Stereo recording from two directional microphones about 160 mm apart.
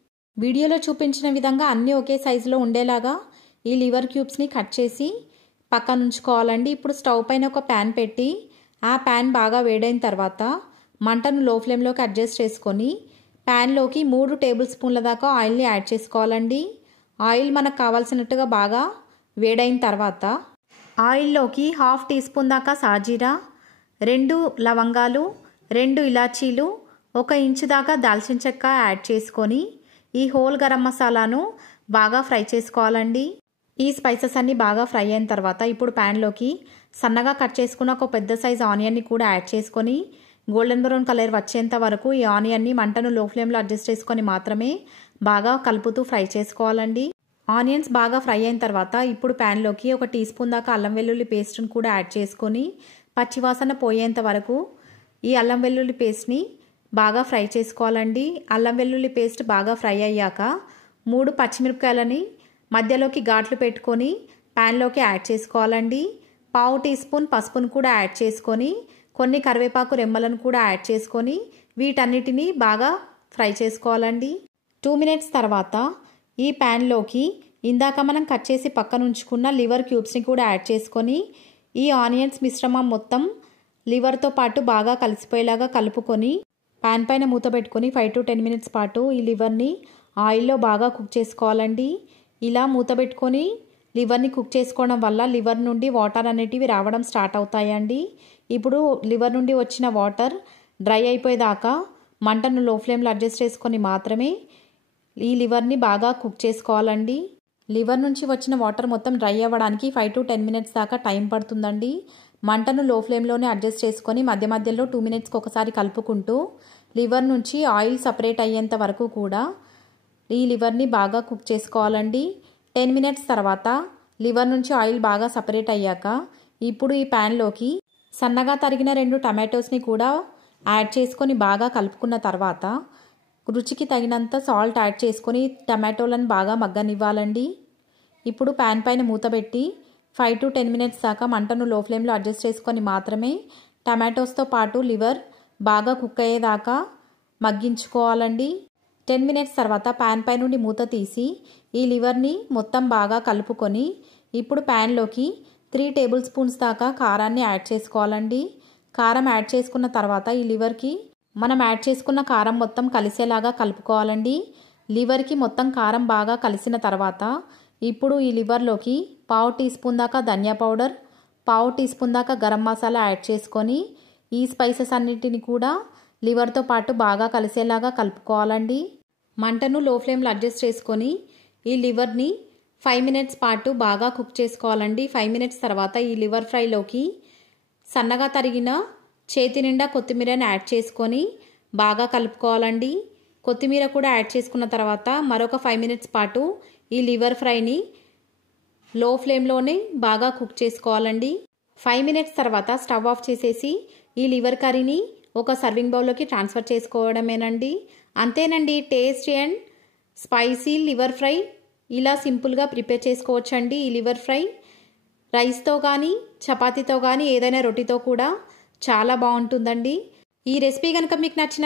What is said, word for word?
వీడియోలో చూపించిన విధంగా అన్నీ ఒకే సైజులో ఉండేలాగా ఈ లివర్ క్యూబ్స్ని కట్ చేసి పక్కన ఉంచుకోవాలండి. ఇప్పుడు స్టవ్ పైన ఒక ప్యాన్ పెట్టి ఆ ప్యాన్ బాగా వేడైన తర్వాత మంటను లో ఫ్లేమ్లోకి అడ్జస్ట్ చేసుకొని ప్యాన్లోకి మూడు టేబుల్ స్పూన్ల దాకా ఆయిల్ని యాడ్ చేసుకోవాలండి. ఆయిల్ మనకు కావాల్సినట్టుగా బాగా వేడైన తర్వాత ఆయిల్లోకి హాఫ్ టీ స్పూన్ దాకా సాజీరా, రెండు లవంగాలు, రెండు ఇలాచీలు, ఒక ఇంచు దాకా దాల్చిన చెక్క యాడ్ చేసుకొని ఈ హోల్ గరం మసాలాను బాగా ఫ్రై చేసుకోవాలండి. ఈ స్పైసెస్ అన్నీ బాగా ఫ్రై అయిన తర్వాత ఇప్పుడు ప్యాన్లోకి సన్నగా కట్ చేసుకున్న ఒక పెద్ద సైజ్ ఆనియన్ని కూడా యాడ్ చేసుకొని గోల్డెన్ బ్రౌన్ కలర్ వచ్చేంత వరకు ఈ ఆనియన్ని మంటను లో ఫ్లేమ్లో అడ్జస్ట్ చేసుకొని మాత్రమే బాగా కలుపుతూ ఫ్రై చేసుకోవాలండి. ఆనియన్స్ బాగా ఫ్రై అయిన తర్వాత ఇప్పుడు ప్యాన్లోకి ఒక టీ స్పూన్ దాకా అల్లం వెల్లుల్లి పేస్ట్ని కూడా యాడ్ చేసుకొని పచ్చివాసన పోయేంత వరకు ఈ అల్లం వెల్లుల్లి పేస్ట్ని బాగా ఫ్రై చేసుకోవాలండి. అల్లం వెల్లుల్లి పేస్ట్ బాగా ఫ్రై అయ్యాక మూడు పచ్చిమిరపకాయలని మధ్యలోకి ఘాట్లు పెట్టుకొని ప్యాన్లోకి యాడ్ చేసుకోవాలండి. పావు టీ స్పూన్ పసుపును కూడా యాడ్ చేసుకొని కొన్ని కరివేపాకు రెమ్మలను కూడా యాడ్ చేసుకొని వీటన్నిటిని బాగా ఫ్రై చేసుకోవాలండి. టూ మినిట్స్ తర్వాత ఈ ప్యాన్లోకి ఇందాక మనం కట్ చేసి పక్కన ఉంచుకున్న లివర్ క్యూబ్స్ని కూడా యాడ్ చేసుకొని ఈ ఆనియన్స్ మిశ్రమం మొత్తం లివర్తో పాటు బాగా కలిసిపోయేలాగా కలుపుకొని ప్యాన్ పైన మూత పెట్టుకొని ఫైవ్ టు టెన్ మినిట్స్ పాటు ఈ లివర్ని ఆయిల్లో బాగా కుక్ చేసుకోవాలండి. ఇలా మూత పెట్టుకొని లివర్ని కుక్ చేసుకోవడం వల్ల లివర్ నుండి వాటర్ అనేటివి రావడం స్టార్ట్ అవుతాయండి. ఇప్పుడు లివర్ నుండి వచ్చిన వాటర్ డ్రై అయిపోయేదాకా మంటను లో ఫ్లేమ్లో అడ్జస్ట్ చేసుకొని మాత్రమే ఈ లివర్ని బాగా కుక్ చేసుకోవాలండి. లివర్ నుంచి వచ్చిన వాటర్ మొత్తం డ్రై అవ్వడానికి ఫైవ్ టు టెన్ మినిట్స్ దాకా టైం పడుతుందండి. మంటను లో ఫ్లేమ్లోనే అడ్జస్ట్ చేసుకొని మధ్య మధ్యలో టూ మినిట్స్కి ఒకసారి కలుపుకుంటూ లివర్ నుంచి ఆయిల్ సపరేట్ అయ్యేంత వరకు కూడా ఈ లివర్ని బాగా కుక్ చేసుకోవాలండి. టెన్ మినిట్స్ తర్వాత లివర్ నుంచి ఆయిల్ బాగా సపరేట్ అయ్యాక ఇప్పుడు ఈ ప్యాన్లోకి సన్నగా తరిగిన రెండు టమాటోస్ని కూడా యాడ్ చేసుకొని బాగా కలుపుకున్న తర్వాత రుచికి తగినంత సాల్ట్ యాడ్ చేసుకొని టమాటోలను బాగా మగ్గనివ్వాలండి. ఇప్పుడు ప్యాన్ పైన మూత పెట్టి ఫైవ్ టు టెన్ మినిట్స్ దాకా మంటను లో ఫ్లేమ్లో అడ్జస్ట్ చేసుకొని మాత్రమే టమాటోస్తో పాటు లివర్ బాగా కుక్ అయ్యేదాకా మగ్గించుకోవాలండి. టెన్ మినిట్స్ తర్వాత ప్యాన్ పై నుండి మూత తీసి ఈ లివర్ని మొత్తం బాగా కలుపుకొని ఇప్పుడు ప్యాన్లోకి త్రీ టేబుల్ స్పూన్స్ దాకా కారాన్ని యాడ్ చేసుకోవాలండి. కారం యాడ్ చేసుకున్న తర్వాత ఈ లివర్కి మనం యాడ్ చేసుకున్న కారం మొత్తం కలిసేలాగా కలుపుకోవాలండి. లివర్కి మొత్తం కారం బాగా కలిసిన తర్వాత ఇప్పుడు ఈ లివర్లోకి పావు టీ స్పూన్ దాకా ధనియా పౌడర్, పావు టీ స్పూన్ దాకా గరం మసాలా యాడ్ చేసుకొని ఈ స్పైసెస్ అన్నిటిని కూడా లివర్తో పాటు బాగా కలిసేలాగా కలుపుకోవాలండి. మంటను లో ఫ్లేమ్లో అడ్జస్ట్ చేసుకొని ఈ లివర్ని ఫైవ్ మినిట్స్ పాటు బాగా కుక్ చేసుకోవాలండి. ఫైవ్ మినిట్స్ తర్వాత ఈ లివర్ ఫ్రైలోకి సన్నగా తరిగిన చేతి నిండా కొత్తిమీరని యాడ్ చేసుకొని బాగా కలుపుకోవాలండి. కొత్తిమీర కూడా యాడ్ చేసుకున్న తర్వాత మరొక ఫైవ్ మినిట్స్ పాటు ఈ లివర్ ఫ్రైని లో ఫ్లేమ్లోనే బాగా కుక్ చేసుకోవాలండి. ఫైవ్ మినిట్స్ తర్వాత స్టవ్ ఆఫ్ చేసేసి ఈ లివర్ కర్రీని ఒక సర్వింగ్ బౌల్లోకి ట్రాన్స్ఫర్ చేసుకోవడమేనండి. అంతేనండి, tasty and spicy liver fry ఇలా సింపుల్గా ప్రిపేర్ చేసుకోవచ్చండి. ఈ లివర్ ఫ్రై రైస్తో కానీ చపాతీతో కానీ ఏదైనా రొటీతో కూడా చాలా బాగుంటుందండి. ఈ రెసిపీ కనుక మీకు నచ్చిన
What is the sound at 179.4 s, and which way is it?
A woman's voice, 35° left (ahead or behind).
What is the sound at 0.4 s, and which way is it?
A woman's voice, 40° left (ahead or behind).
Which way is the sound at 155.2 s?
35° left (ahead or behind).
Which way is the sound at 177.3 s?
25° left (ahead or behind).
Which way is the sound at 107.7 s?
30° left (ahead or behind).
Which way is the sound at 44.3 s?
40° left (ahead or behind).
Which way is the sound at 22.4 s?
45° left (ahead or behind).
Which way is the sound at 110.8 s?
30° left (ahead or behind).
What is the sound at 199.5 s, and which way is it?
A woman's voice, 40° left (ahead or behind).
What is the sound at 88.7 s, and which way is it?
A woman's voice, 40° left (ahead or behind).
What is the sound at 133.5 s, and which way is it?
A woman's voice, 30° left (ahead or behind).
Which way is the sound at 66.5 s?
45° left (ahead or behind).